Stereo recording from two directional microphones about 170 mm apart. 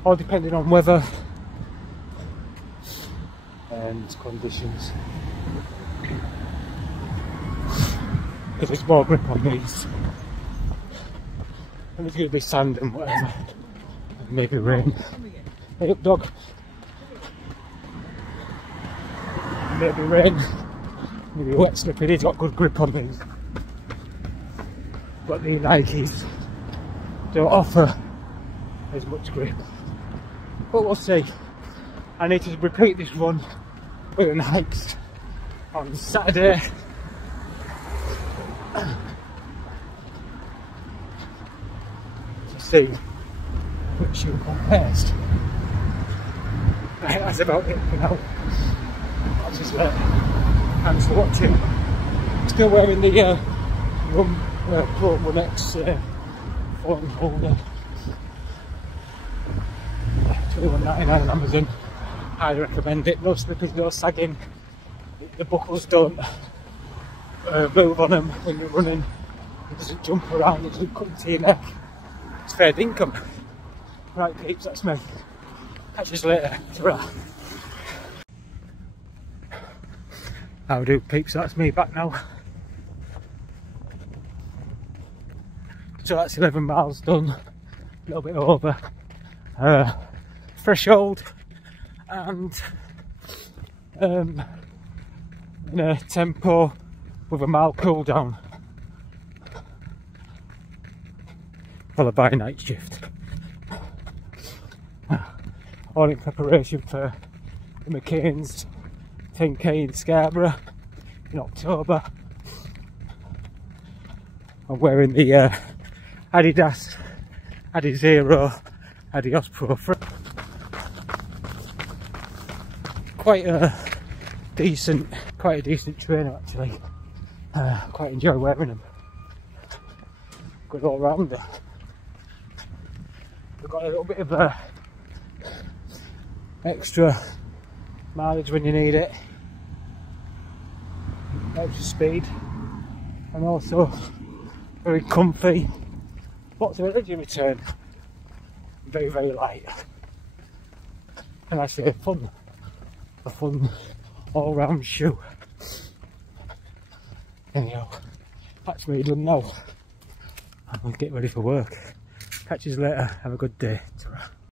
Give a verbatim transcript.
all depending on weather and conditions. Because there's more grip on these. And there's going to be sand and whatever. And maybe rain. Hey up, dog. Maybe rain. Maybe wet slippery. He's got good grip on these. But the Nikes don't offer as much grip. But we'll see. I need to repeat this run with the Nikes on Saturday. To see which shoe compares. Right, that's about it for now. I'll just let thanks for watching. Still wearing the uh, Run uh, Pro One X uh, phone holder. twenty-one ninety-nine on Amazon. Highly recommend it. No slippage, no sagging. The buckles don't uh, move on them when you're running. It doesn't jump around, it doesn't cut into your neck. It's fair dinkum. Right peeps, that's me. Catch you later. Ta-ra. How do peeps, that's me back now. So that's eleven miles done. A little bit over. Uh, threshold. And um, in a tempo with a mile cool down, followed by a night shift. All in preparation for the McCain's ten K in Scarborough in October. I'm wearing the uh, Adidas Adizero Adios Pro. Quite a decent, quite a decent trainer actually. Uh, quite enjoy wearing them. Good all rounder. We've got a little bit of a extra mileage when you need it, extra speed, and also very comfy. Lots of energy return. Very very light, and I say fun. A fun all-round shoe. Anyhow, that's me done now. I'm gonna get ready for work. Catch you later. Have a good day. Ta-ra.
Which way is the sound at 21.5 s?
30° left (ahead or behind).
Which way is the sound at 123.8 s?
65° right (ahead or behind).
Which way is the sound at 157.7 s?
35° left (ahead or behind).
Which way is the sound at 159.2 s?
35° left (ahead or behind).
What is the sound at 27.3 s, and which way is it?
Speech, 20° left (ahead or behind).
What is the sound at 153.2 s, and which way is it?
Speech, 15° left (ahead or behind).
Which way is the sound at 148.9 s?
15° left (ahead or behind).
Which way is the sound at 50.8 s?
15° left (ahead or behind).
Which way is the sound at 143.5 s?
20° left (ahead or behind).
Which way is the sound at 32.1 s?
Centre (ahead or behind).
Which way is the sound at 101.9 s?
10° left (ahead or behind).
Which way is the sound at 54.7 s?
25° left (ahead or behind).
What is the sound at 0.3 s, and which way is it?
Speech, 45° left (ahead or behind).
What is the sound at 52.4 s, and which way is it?
Speech, 25° left (ahead or behind).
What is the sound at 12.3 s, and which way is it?
Speech, 20° left (ahead or behind).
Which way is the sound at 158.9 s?
20° left (ahead or behind).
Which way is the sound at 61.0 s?
20° left (ahead or behind).